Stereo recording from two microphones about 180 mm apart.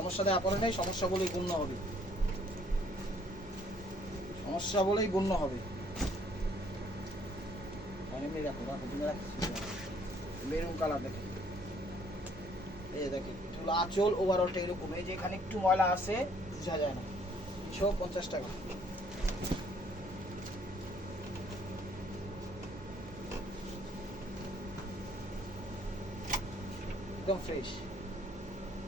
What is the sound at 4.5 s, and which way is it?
Speech, 25° left (ahead or behind).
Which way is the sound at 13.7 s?
25° left (ahead or behind).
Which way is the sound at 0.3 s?
30° left (ahead or behind).